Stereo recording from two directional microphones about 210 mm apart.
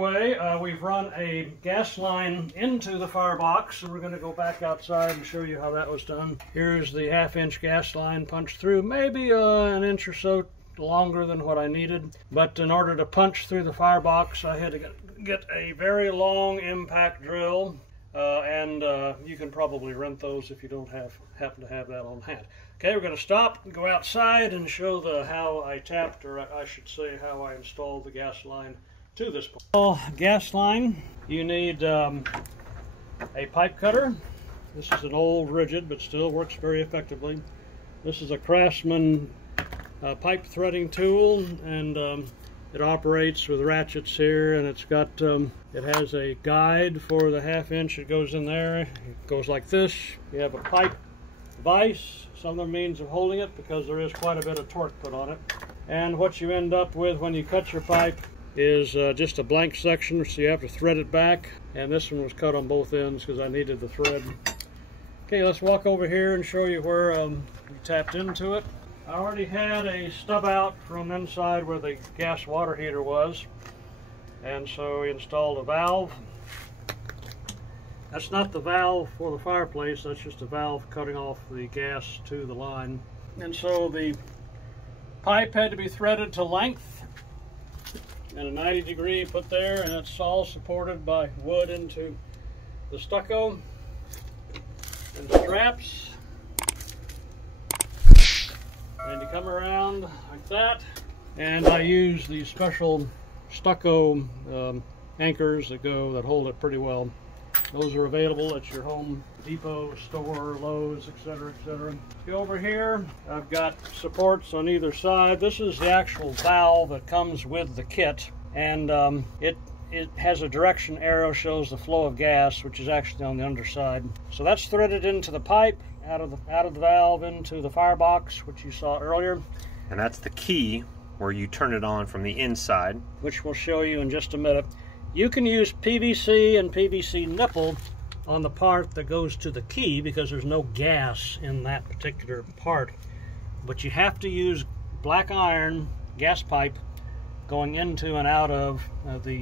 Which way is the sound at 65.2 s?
55° left (ahead or behind).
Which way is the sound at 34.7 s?
50° left (ahead or behind).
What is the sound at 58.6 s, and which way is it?
Speech, 55° left (ahead or behind).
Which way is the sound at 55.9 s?
35° left (ahead or behind).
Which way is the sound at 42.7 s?
55° left (ahead or behind).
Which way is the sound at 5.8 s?
55° left (ahead or behind).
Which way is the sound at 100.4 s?
20° left (ahead or behind).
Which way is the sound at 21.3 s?
50° left (ahead or behind).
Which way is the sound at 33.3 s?
40° left (ahead or behind).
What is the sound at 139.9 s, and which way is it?
Speech, 90° left.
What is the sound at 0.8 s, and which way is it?
Speech, 15° left (ahead or behind).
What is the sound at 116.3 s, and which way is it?
Speech, 30° left (ahead or behind).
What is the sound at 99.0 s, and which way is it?
Speech, 5° right (ahead or behind).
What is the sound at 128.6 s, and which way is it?
Speech, 20° left (ahead or behind).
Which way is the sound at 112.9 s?
30° left (ahead or behind).